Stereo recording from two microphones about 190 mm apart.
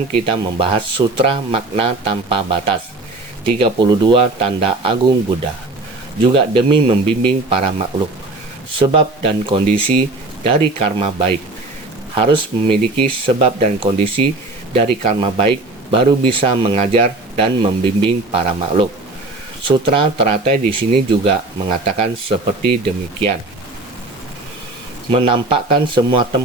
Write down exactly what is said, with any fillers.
kita membahas Sutra Makna Tanpa Batas tiga puluh dua Tanda Agung Buddha, juga demi membimbing para makhluk. Sebab dan kondisi dari karma baik. Harus memiliki sebab dan kondisi dari karma baik baru bisa mengajar dan membimbing para makhluk. Sutra teratai di sini juga mengatakan seperti demikian. Menampakkan semua tempat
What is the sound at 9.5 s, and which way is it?
Speech, 30° right (ahead or behind).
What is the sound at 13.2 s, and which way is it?
A man's voice, 25° right (ahead or behind).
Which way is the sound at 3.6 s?
25° right (ahead or behind).